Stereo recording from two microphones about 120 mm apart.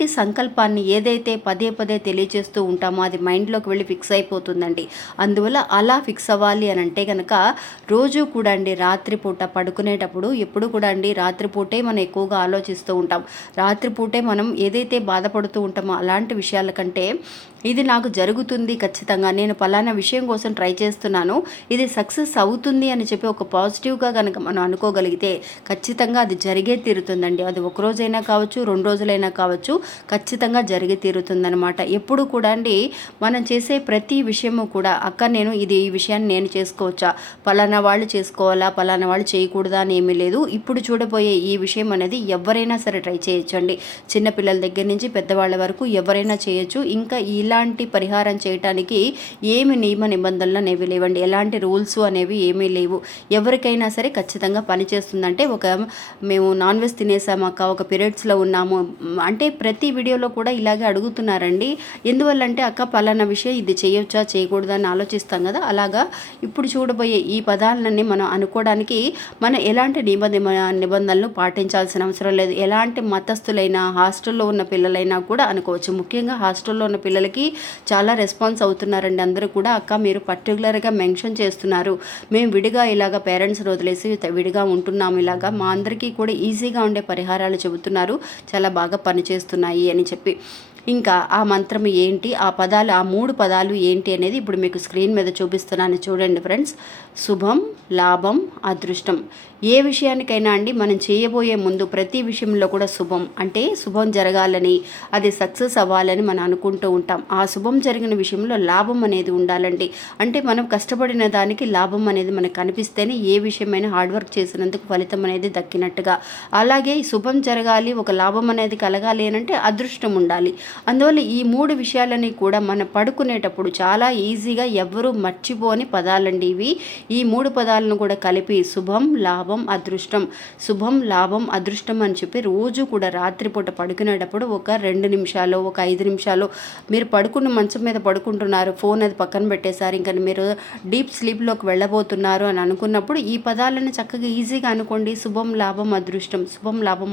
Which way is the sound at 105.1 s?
15° left (ahead or behind).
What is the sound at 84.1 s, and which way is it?
A woman's voice, 20° left (ahead or behind).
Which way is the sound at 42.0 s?
20° left (ahead or behind).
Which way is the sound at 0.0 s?
15° left (ahead or behind).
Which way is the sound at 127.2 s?
5° left (ahead or behind).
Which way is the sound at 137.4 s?
15° left (ahead or behind).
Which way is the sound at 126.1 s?
15° left (ahead or behind).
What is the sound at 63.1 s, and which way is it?
A woman's voice, 20° left (ahead or behind).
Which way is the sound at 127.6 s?
15° left (ahead or behind).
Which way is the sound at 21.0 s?
20° left (ahead or behind).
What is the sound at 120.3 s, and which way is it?
A woman's voice, 20° left (ahead or behind).